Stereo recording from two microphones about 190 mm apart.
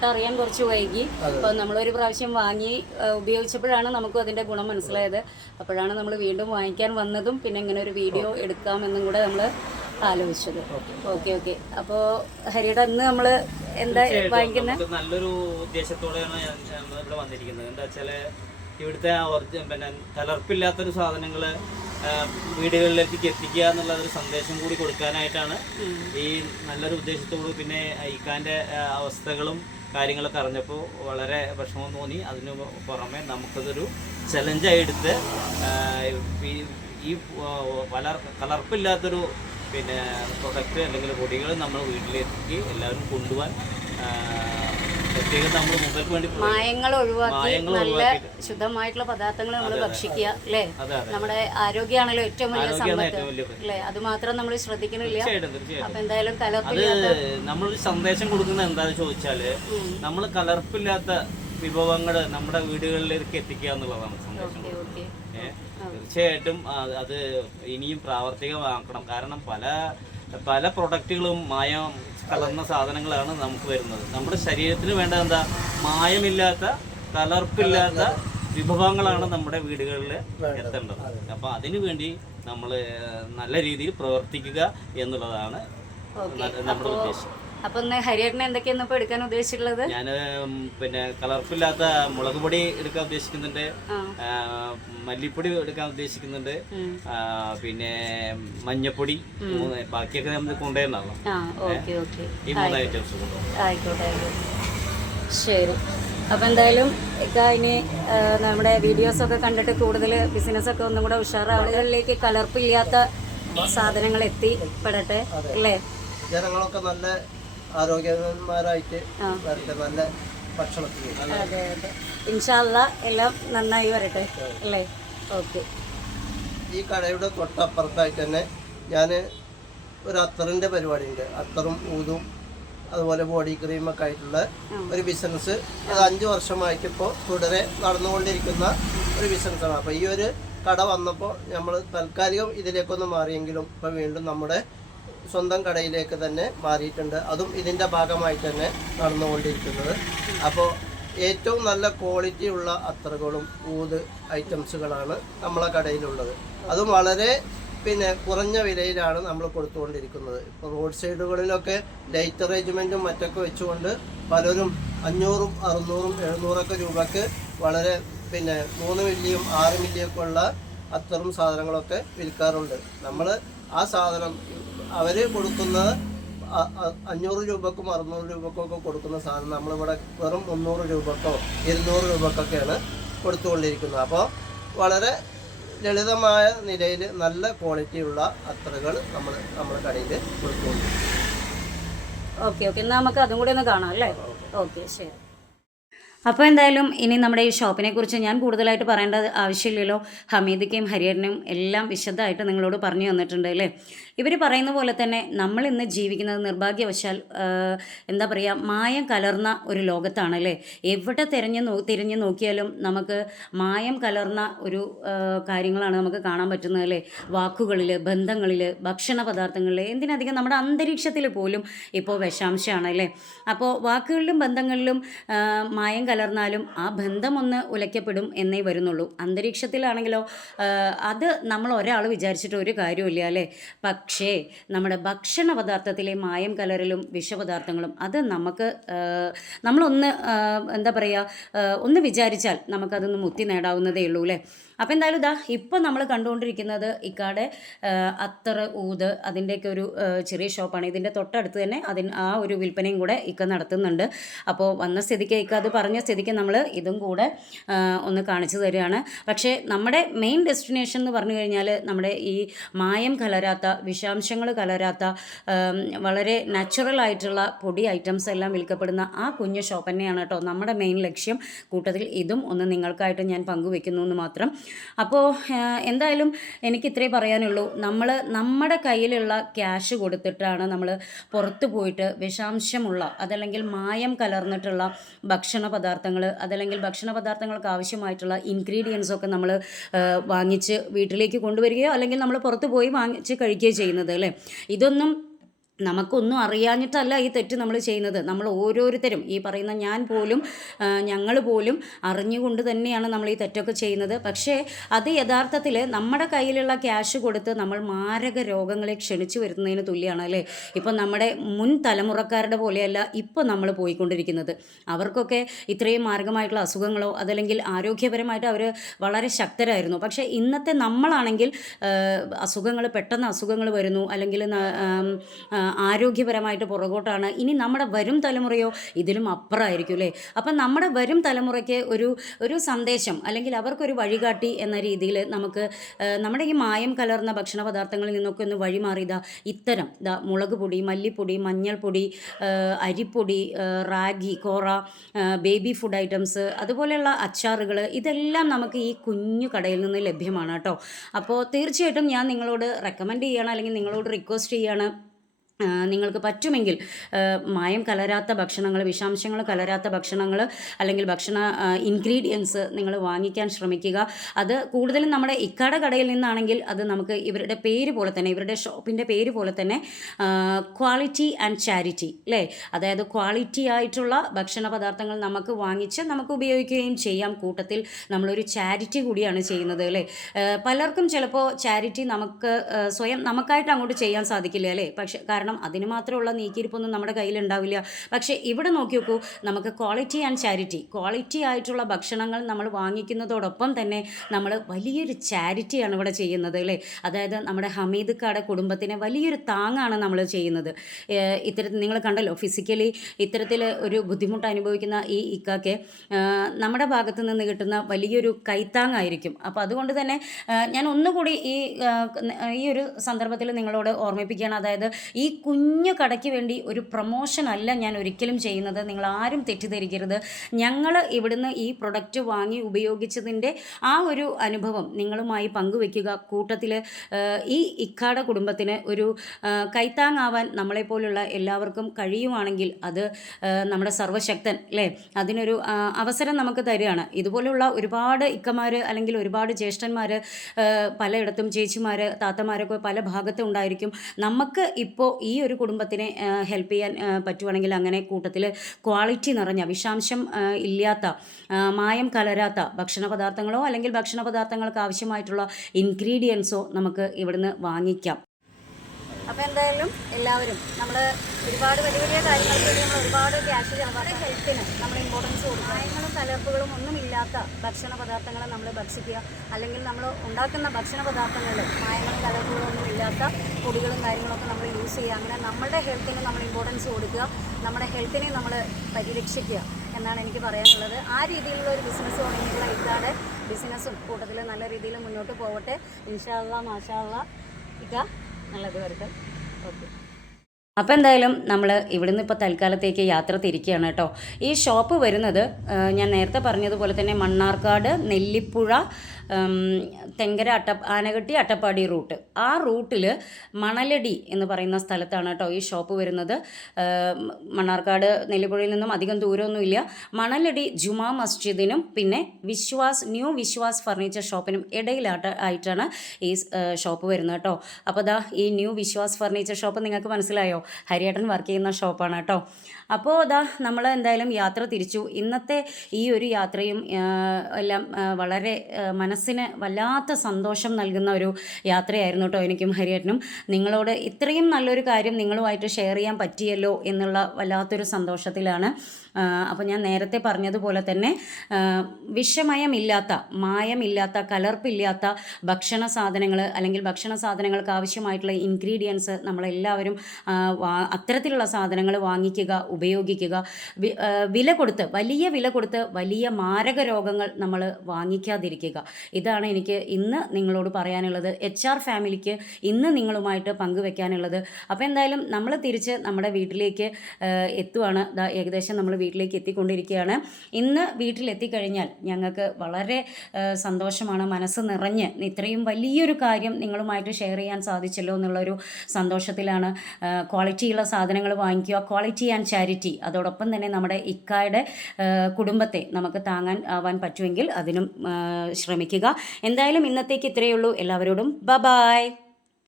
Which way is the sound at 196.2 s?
Centre (ahead or behind).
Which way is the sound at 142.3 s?
Centre (ahead or behind).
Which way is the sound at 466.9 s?
10° right (ahead or behind).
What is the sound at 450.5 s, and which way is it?
Speech, 5° right (ahead or behind).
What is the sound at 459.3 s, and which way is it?
Speech, 15° right (ahead or behind).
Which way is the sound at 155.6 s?
5° right (ahead or behind).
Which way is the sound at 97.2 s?
5° right (ahead or behind).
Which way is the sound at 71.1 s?
5° right (ahead or behind).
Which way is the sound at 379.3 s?
5° right (ahead or behind).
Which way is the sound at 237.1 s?
Centre (ahead or behind).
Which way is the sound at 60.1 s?
5° right (ahead or behind).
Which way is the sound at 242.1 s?
Centre (ahead or behind).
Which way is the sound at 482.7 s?
65° left (ahead or behind).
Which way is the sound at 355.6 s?
Centre (ahead or behind).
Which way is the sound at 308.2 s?
Centre (ahead or behind).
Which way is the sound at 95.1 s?
5° right (ahead or behind).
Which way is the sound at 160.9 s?
Centre (ahead or behind).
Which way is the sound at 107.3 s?
20° right (ahead or behind).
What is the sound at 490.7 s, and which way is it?
A woman's voice, 5° left (ahead or behind).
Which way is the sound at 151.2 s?
5° right (ahead or behind).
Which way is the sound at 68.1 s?
5° right (ahead or behind).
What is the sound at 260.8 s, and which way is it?
Speech, centre (ahead or behind).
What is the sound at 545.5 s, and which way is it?
A woman's voice, 5° right (ahead or behind).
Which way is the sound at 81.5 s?
Centre (ahead or behind).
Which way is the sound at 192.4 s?
15° right (ahead or behind).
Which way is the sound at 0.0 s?
20° right (ahead or behind).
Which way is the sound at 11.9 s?
20° right (ahead or behind).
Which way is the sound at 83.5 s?
5° right (ahead or behind).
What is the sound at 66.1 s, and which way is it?
Speech, 5° right (ahead or behind).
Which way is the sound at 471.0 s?
65° left (ahead or behind).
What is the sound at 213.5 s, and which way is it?
Speech, centre (ahead or behind).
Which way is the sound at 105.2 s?
20° right (ahead or behind).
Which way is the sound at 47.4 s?
5° right (ahead or behind).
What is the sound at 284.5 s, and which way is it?
A woman's voice, 5° left (ahead or behind).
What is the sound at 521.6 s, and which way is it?
A woman's voice, 5° right (ahead or behind).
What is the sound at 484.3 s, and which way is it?
Speech, 15° right (ahead or behind).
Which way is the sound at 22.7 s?
5° left (ahead or behind).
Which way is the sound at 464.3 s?
60° left (ahead or behind).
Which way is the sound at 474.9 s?
15° right (ahead or behind).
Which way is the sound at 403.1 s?
5° right (ahead or behind).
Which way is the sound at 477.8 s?
15° right (ahead or behind).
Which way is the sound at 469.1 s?
15° right (ahead or behind).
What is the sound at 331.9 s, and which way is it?
A woman's voice, centre (ahead or behind).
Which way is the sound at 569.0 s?
10° right (ahead or behind).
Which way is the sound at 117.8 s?
5° right (ahead or behind).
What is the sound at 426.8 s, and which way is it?
A woman's voice, 5° right (ahead or behind).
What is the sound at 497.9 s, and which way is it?
A woman's voice, centre (ahead or behind).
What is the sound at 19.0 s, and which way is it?
A man's voice, centre (ahead or behind).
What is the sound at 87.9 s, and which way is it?
A woman's voice, 5° right (ahead or behind).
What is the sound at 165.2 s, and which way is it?
Speech, 5° right (ahead or behind).